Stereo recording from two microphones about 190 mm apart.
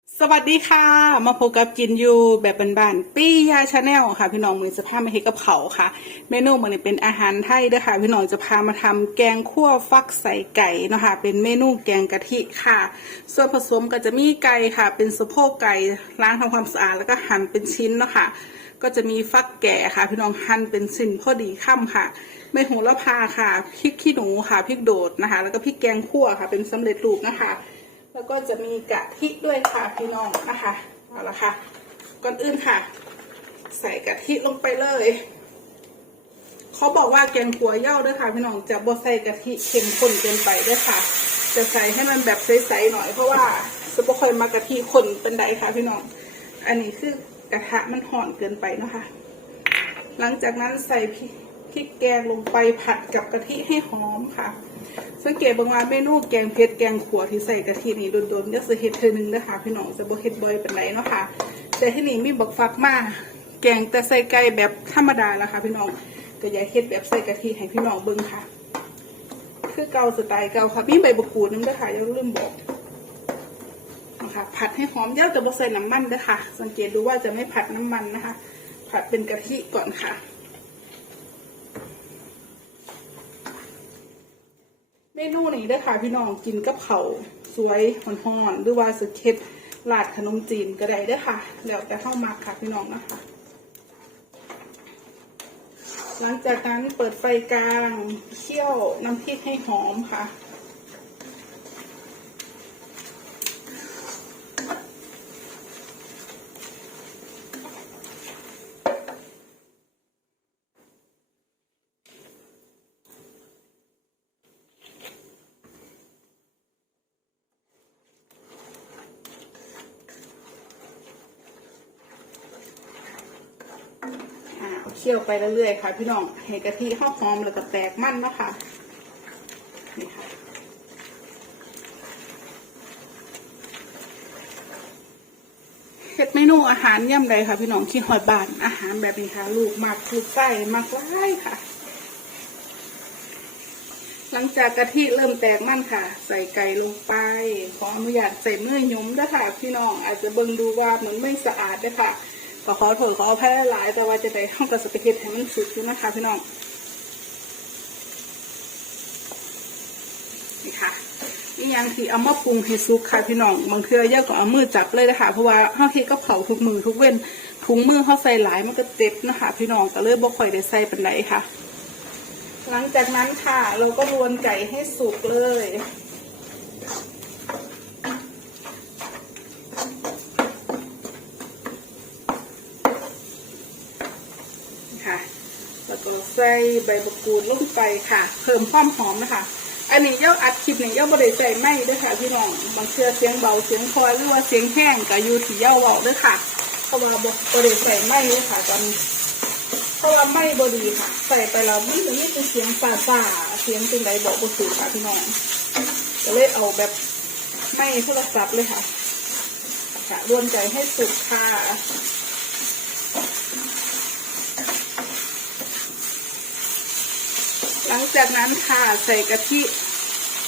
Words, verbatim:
สวัสดีค่ะมาพบกับกินอยู่แบบบ้านๆปี้ยาชาแนลค่ะพี่น้องมือจะพามาเฮ็ดกับเขาค่ะเมนูมื้อนี้เป็นอาหารไทยเด้อค่ะพี่น้องจะพามาทำแกงคั่วฟักใส่ไก่เนาะค่ะเป็นเมนูแกงกะทิค่ะส่วนผสมก็จะมีไก่ค่ะเป็นสะโพกไก่ล้างทำความสะอาดแล้วก็หั่นเป็นชิ้นเนาะค่ะก็จะมีฟักแก่ค่ะพี่น้องหั่นเป็นชิ้นพอดีค่ำค่ะใบโหระพาค่ะพริกขี้หนูค่ะพริกโดดนะคะแล้วก็พริกแกงคั่วค่ะเป็นสำเร็จรูปนะคะแล้วก็จะมีกะทิด้วยค่ะพี่น้องนะคะเอาละค่ะก่อนอื่นค่ะใส่กะทิลงไปเลยเขาบอกว่าแกงขัวเย่าด้วยค่ะพี่น้องจะบ่ใส่กะทิเข้มข้นเกินไปด้วยค่ะจะใส่ให้มันแบบใสๆหน่อยเพราะว่าจะบ่ค่อยมากะทิข้นเป็นใดค่ะพี่น้องอันนี้คือกระทะมันห่อนเกินไปเนาะค่ะหลังจากนั้นใส่พริกแกงลงไปผัดกับกะทิให้หอมค่ะสังเกตบางว่าเมนูแกงเผ็ดแกงขัวที่ใส่กะทินี่โดนๆจะเฮ็ดเธอหนึ่งนะคะพี่น้องจะบ่เฮ็ดบ่อยเป็นไรเนาะค่ะแต่ที่นี่มีบักฟักมาแกงแต่ใส่ไก่แบบธรรมดาแล้วค่ะพี่น้องก็อย่าเฮ็ดแบบใส่กะทิให้พี่น้องเบิ่งค่ะคือเกาสไตล์เกาค่ะมีใบบักกูดนึงด้วยค่ะอย่าลืมบอกนะคะผัดให้หอมเยอะแต่บ่ใส่น้ำมันด้วยค่ะสังเกตดูว่าจะไม่ผัดน้ำมันนะคะผัดเป็นกะทิก่อนค่ะเมนูนี้ได้ค่ะพี่น้องกินกับเขาสวยห่อนๆหรือว่าสุดเค็ดลาดขนมจีนก็ได้ได้ค่ะแล้วแต่เข้ามาค่ะพี่น้องนะคะหลังจากนั้นเปิดไฟกลางเคี่ยวน้ำพริกให้หอมค่ะเคี่ยวไปเรื่อยๆค่ะพี่น้องให้กะทิหอมแล้วก็แตกมันนะคะนี่ค่ะเฮ็ดเมนูอาหารย่ำใดค่ะพี่น้องขี้หอยบานอาหารแบบนี้ค่ะลูกมักลูกไส้มักไล่ค่ะหลังจากกะทิเริ่มแตกมันค่ะใส่ไก่ลงไปขออนุญาตใส่เนื้อหยุ่มด้วยค่ะพี่น้องอาจจะเบิ่งดูว่าเหมือนไม่สะอาดด้วยค่ะก็ขอโทษขออภัยหลายแต่ว่าจะได้ห้องกระสเฮ็ดให้มันสุดอยู่นะคะพี่น้องนี่ค่ะนี่ยังที่เอามาปรุงให้สุกค่ะพี่น้องบางทีเราแยกก็เอามือจับเลยนะคะเพราะว่าห้องเฮ็ดก็เผาทุกมือทุกเว้นถุงมือเขาใส่หลายมันก็เจ็บนะคะพี่น้องก็เลยบ่ค่อยได้ใส่เป็นไรค่ะหลังจากนั้นค่ะเราก็รวนไก่ให้สุกเลยแล้วก็ใส่ใบมะกรูดลงไปค่ะเพิ่มความหอมนะคะอันนี้ย่าอัดคลิปนี้ย่าบริใส่ไม่ด้วยค่ะพี่น้องบางเชื่อเสียงเบาเสียงคอยหรือว่าเสียงแห้งกับยูที่ย่าเบาด้วยค่ะเพราะว่าบริใส่ไม่ด้วยค่ะตอนเพราะว่าไม่บดีค่ะใส่ไปแล้วมันจะมีเสียงป่าป่าเสียงเป็นไรบอกบุษค่ะพี่น้องก็เลยเอาแบบไม่โทรศัพท์เลยค่ะค่ะรวนใจให้สุกค่ะหลังจากนั้นค่ะใส่กะทิ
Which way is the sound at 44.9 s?
35° left (ahead or behind).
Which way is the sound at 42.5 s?
55° left (ahead or behind).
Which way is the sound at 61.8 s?
50° left (ahead or behind).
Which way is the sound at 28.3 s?
35° left (ahead or behind).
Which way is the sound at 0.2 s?
40° left (ahead or behind).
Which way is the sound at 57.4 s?
55° left (ahead or behind).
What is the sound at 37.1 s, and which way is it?
A woman's voice, 60° left (ahead or behind).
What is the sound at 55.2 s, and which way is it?
A woman's voice, 55° left (ahead or behind).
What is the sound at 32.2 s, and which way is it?
A woman's voice, 40° left (ahead or behind).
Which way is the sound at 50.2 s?
50° left (ahead or behind).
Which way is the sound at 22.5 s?
55° left (ahead or behind).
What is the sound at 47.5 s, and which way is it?
A woman's voice, 40° left (ahead or behind).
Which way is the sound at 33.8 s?
45° left (ahead or behind).